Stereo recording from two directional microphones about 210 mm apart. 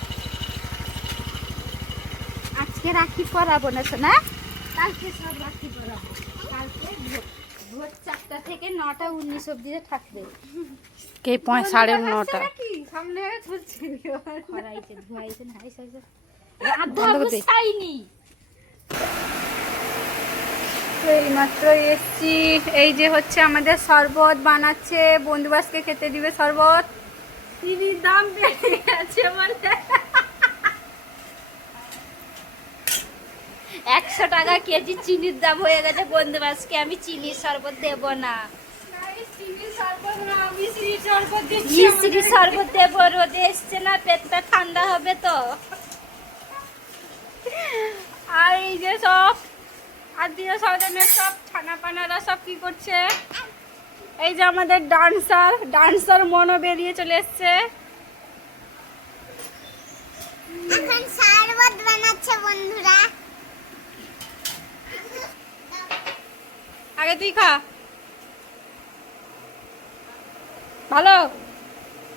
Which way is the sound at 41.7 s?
10° left (ahead or behind).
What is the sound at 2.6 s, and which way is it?
Speech, 15° right (ahead or behind).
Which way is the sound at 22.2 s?
5° right (ahead or behind).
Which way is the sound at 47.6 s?
Centre (ahead or behind).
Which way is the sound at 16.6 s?
15° right (ahead or behind).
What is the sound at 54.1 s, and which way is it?
A woman's voice, 5° left (ahead or behind).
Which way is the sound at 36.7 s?
Centre (ahead or behind).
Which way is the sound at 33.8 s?
Centre (ahead or behind).